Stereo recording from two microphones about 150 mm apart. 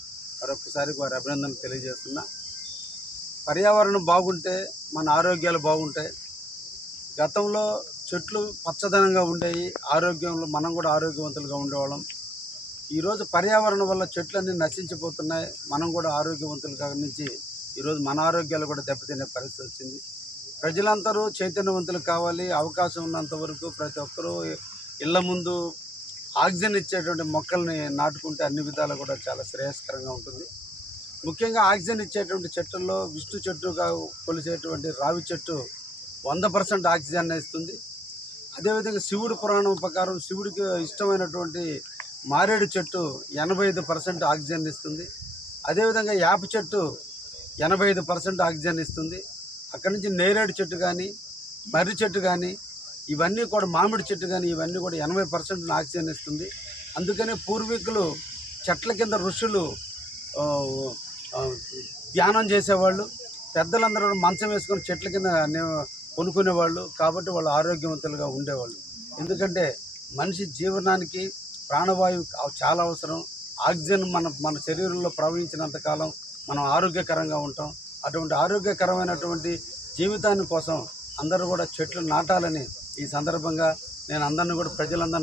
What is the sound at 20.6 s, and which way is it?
Cricket, 25° left (ahead or behind).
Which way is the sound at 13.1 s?
20° left (ahead or behind).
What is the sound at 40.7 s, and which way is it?
Cricket, 30° left (ahead or behind).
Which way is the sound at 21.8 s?
30° left (ahead or behind).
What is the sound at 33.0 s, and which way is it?
Cricket, 5° left (ahead or behind).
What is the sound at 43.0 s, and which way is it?
Cricket, 25° left (ahead or behind).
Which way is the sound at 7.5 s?
25° left (ahead or behind).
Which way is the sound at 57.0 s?
30° left (ahead or behind).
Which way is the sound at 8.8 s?
25° left (ahead or behind).